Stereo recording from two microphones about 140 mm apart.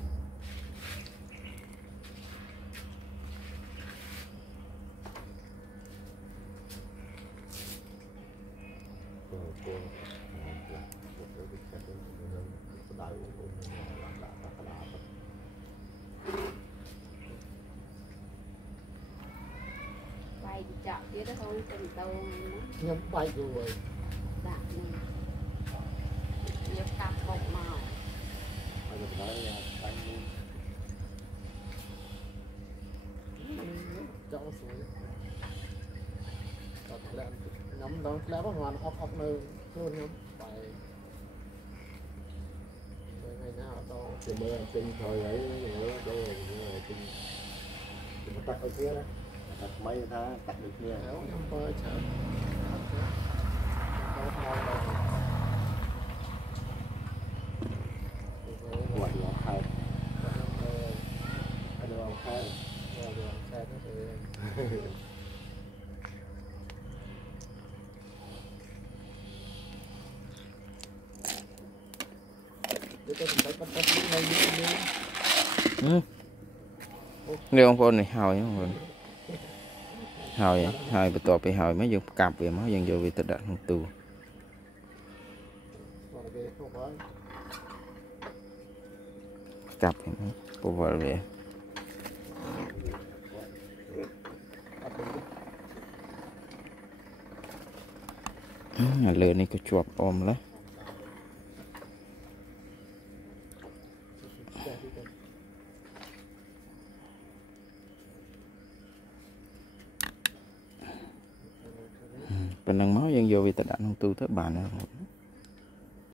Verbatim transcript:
bay đi chợ kia đó thôi cần tàu nó bay rồi đã này nhiều cặp bột màu bây giờ nói là bay luôn trong suối còn lẽ ngắm đó lẽ có hoàn ốc ốc nơi luôn ngắm bay ngày nào đâu thì mưa tinh thời ấy nữa đâu rồi tinh mà tắt ở kia đó tắt mấy tháng tắt được kia không có chờ quậy lòng khai cái lòng khai lòng khai nó thì đây ông con này hào nhá mọi người hào vậy hào bị tọt bị hào mấy giờ cạp về máu dần dần bị tật đạn tù cạp về máu cô vợ về lừa này có chuột ôm đó phần năng máu dân vô vì tật đạn không tu tới bàn nữa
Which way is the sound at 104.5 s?
35° left (ahead or behind).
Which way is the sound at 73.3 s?
5° right (ahead or behind).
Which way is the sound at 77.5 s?
5° left (ahead or behind).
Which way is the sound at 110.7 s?
45° left (ahead or behind).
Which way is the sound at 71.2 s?
15° right (ahead or behind).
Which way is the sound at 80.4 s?
5° left (ahead or behind).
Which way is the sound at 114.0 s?
10° left (ahead or behind).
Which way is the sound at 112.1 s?
40° left (ahead or behind).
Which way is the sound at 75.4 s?
20° right (ahead or behind).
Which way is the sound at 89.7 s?
20° left (ahead or behind).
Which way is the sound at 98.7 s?
50° left (ahead or behind).